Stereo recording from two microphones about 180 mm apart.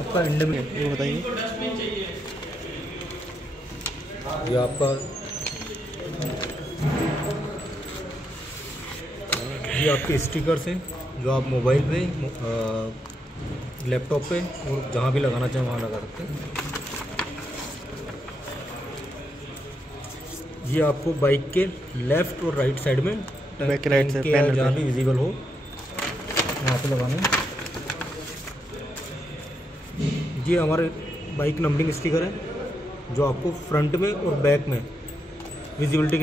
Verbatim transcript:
आपका अंडे में ये बताइए, ये आपका ये आपके स्टिकर्स हैं जो आप मोबाइल पे, लैपटॉप पे और जहाँ भी लगाना चाहें वहाँ लगा सकते हैं। ये आपको बाइक के लेफ़्ट और राइट साइड में बैक राइट से पैनल जहाँ भी विजिबल हो वहाँ पे लगाने। ये हमारे बाइक नंबरिंग स्टिकर है जो आपको फ्रंट में और बैक में विजिबिलिटी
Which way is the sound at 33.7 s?
15° left (ahead or behind).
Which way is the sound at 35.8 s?
10° left (ahead or behind).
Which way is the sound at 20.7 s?
10° left (ahead or behind).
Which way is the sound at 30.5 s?
15° left (ahead or behind).